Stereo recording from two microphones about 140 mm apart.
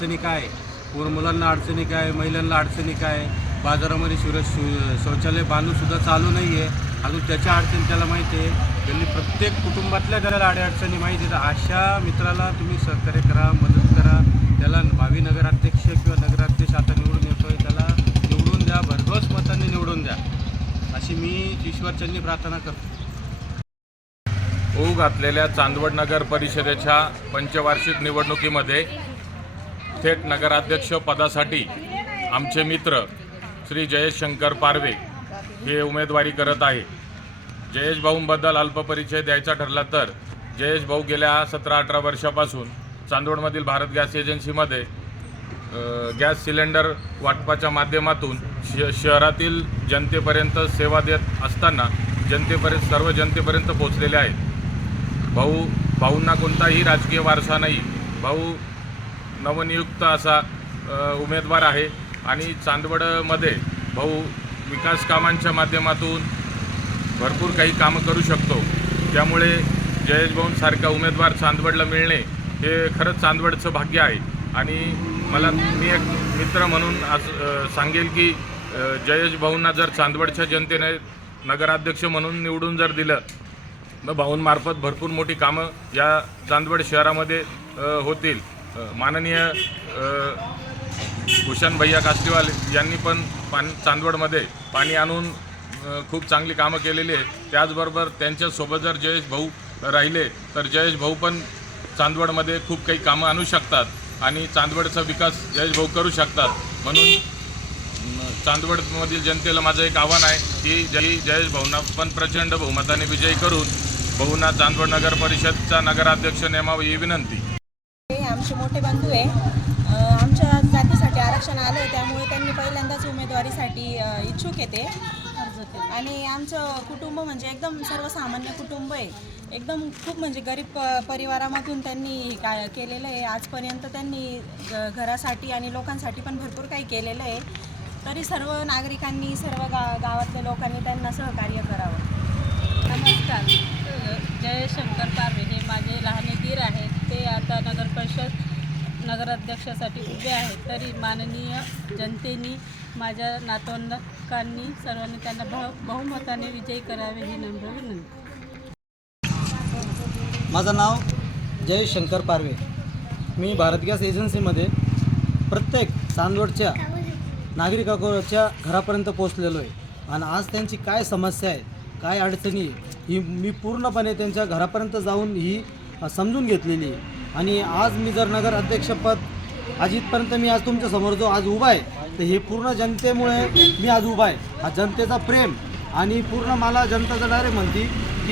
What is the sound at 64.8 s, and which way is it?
Speech, 20° left (ahead or behind).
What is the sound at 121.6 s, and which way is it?
A child's voice, 45° left (ahead or behind).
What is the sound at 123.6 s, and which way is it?
A woman's voice, 35° left (ahead or behind).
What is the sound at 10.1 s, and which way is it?
Speech, 20° left (ahead or behind).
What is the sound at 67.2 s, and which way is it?
Speech, 25° left (ahead or behind).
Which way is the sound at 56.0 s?
25° left (ahead or behind).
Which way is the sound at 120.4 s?
35° left (ahead or behind).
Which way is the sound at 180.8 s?
35° left (ahead or behind).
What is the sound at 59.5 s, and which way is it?
Speech, 25° left (ahead or behind).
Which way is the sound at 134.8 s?
30° left (ahead or behind).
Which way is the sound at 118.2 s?
35° left (ahead or behind).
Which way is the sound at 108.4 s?
40° left (ahead or behind).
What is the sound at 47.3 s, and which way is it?
Speech, 25° left (ahead or behind).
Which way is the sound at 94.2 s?
25° left (ahead or behind).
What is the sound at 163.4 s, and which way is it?
Speech, 35° left (ahead or behind).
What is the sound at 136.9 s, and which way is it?
A woman's voice, 35° left (ahead or behind).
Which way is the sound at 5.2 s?
25° left (ahead or behind).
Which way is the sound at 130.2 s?
40° left (ahead or behind).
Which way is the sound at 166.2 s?
40° left (ahead or behind).